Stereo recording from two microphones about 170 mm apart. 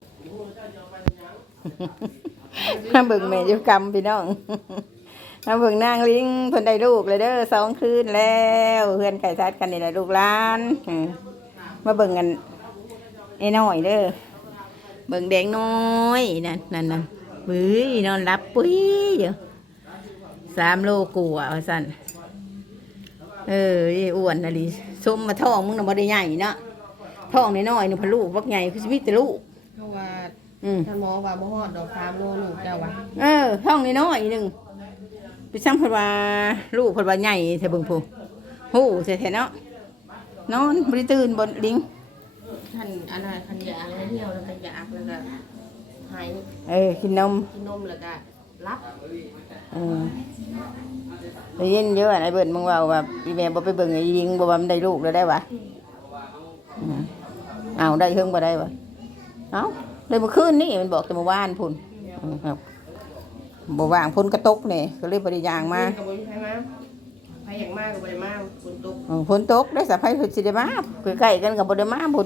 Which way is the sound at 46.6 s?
10° left (ahead or behind).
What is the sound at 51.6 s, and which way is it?
A man's voice, 10° left (ahead or behind).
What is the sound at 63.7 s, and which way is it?
A woman's voice, 20° left (ahead or behind).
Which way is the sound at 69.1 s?
20° left (ahead or behind).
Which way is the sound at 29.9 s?
75° right (ahead or behind).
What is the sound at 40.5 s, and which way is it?
A woman's voice, 5° left (ahead or behind).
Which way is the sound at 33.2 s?
10° left (ahead or behind).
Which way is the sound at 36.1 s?
10° left (ahead or behind).